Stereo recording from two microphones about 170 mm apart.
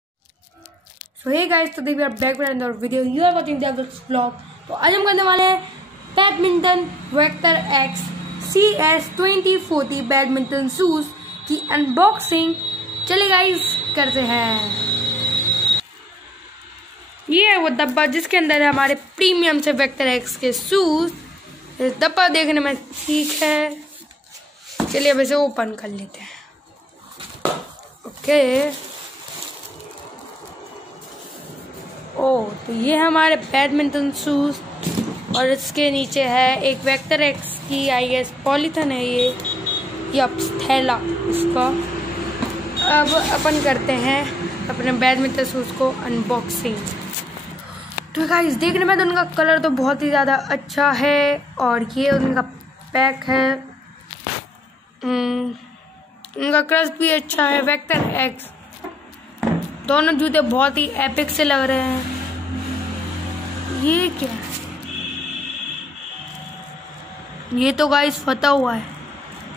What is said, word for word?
सो hey guys, तो देखिए back with another video, you are watching devils vlog. तो आज हम करने वाले हैं badminton vector x C S twenty forty badminton shoes की अनबॉक्सिंग। चलिए गाइस करते हैं। ये है वो डब्बा जिसके अंदर है हमारे प्रीमियम से वेक्टर एक्स के शूज। इस डब्बा देखने में ठीक है, चलिए अब इसे ओपन कर लेते हैं। ओके, ओ तो ये हमारे बैडमिंटन शूज और इसके नीचे है एक वेक्टर एक्स की आई गेस पॉलीथन है ये या थैला इसका। अब अपन करते हैं अपने बैडमिंटन शूज को अनबॉक्सिंग। तो गाइस देखने में तो उनका कलर तो बहुत ही ज़्यादा अच्छा है और ये उनका पैक है, उनका क्रस्ट भी अच्छा है। वेक्टर एक्स दोनों जूते बहुत ही एपिक से लग रहे हैं। ये क्या है? ये तो गाइस फटा हुआ है।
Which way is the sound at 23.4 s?
5° right (ahead or behind).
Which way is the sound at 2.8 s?
30° right (ahead or behind).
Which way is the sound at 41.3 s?
10° right (ahead or behind).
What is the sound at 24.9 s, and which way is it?
A woman's voice, centre (ahead or behind).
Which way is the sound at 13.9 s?
25° right (ahead or behind).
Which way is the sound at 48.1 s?
5° right (ahead or behind).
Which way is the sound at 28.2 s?
Centre (ahead or behind).